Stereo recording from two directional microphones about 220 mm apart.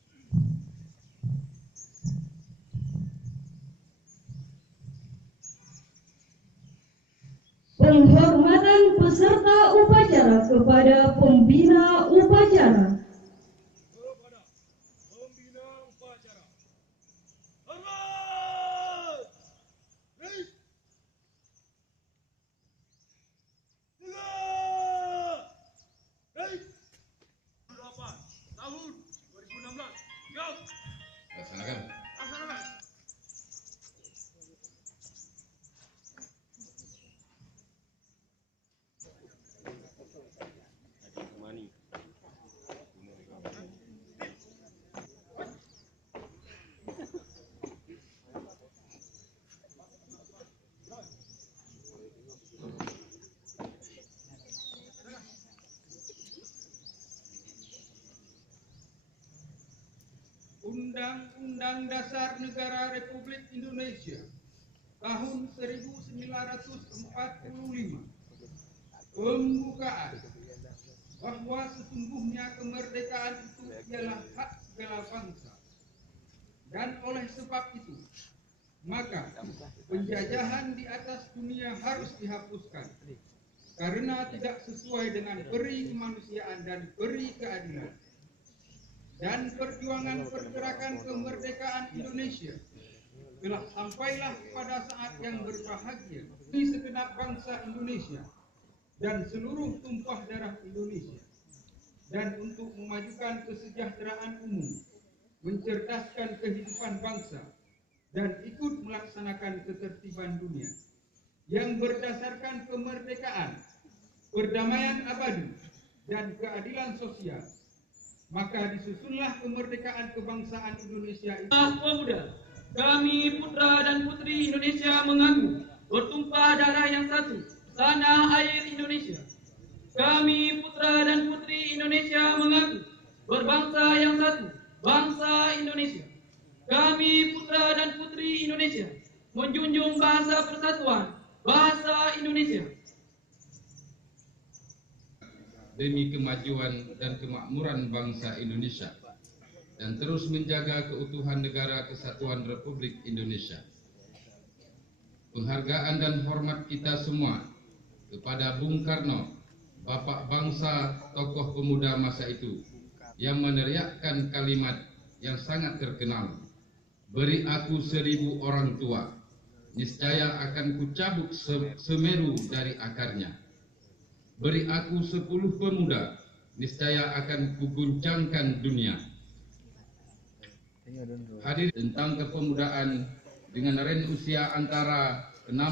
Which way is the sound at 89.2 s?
40° right (ahead or behind).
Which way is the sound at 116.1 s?
40° right (ahead or behind).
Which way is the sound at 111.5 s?
40° right (ahead or behind).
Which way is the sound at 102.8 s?
40° right (ahead or behind).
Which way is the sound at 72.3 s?
40° right (ahead or behind).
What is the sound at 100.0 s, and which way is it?
A man's voice, 40° right (ahead or behind).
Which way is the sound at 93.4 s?
40° right (ahead or behind).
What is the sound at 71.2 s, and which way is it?
Cricket, 40° right (ahead or behind).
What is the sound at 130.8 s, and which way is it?
Chant, 40° right (ahead or behind).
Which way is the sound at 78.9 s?
40° right (ahead or behind).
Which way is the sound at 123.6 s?
35° right (ahead or behind).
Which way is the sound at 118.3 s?
40° right (ahead or behind).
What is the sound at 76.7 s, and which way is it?
A man's voice, 40° right (ahead or behind).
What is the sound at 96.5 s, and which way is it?
A man's voice, 40° right (ahead or behind).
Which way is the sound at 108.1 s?
40° right (ahead or behind).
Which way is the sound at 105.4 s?
40° right (ahead or behind).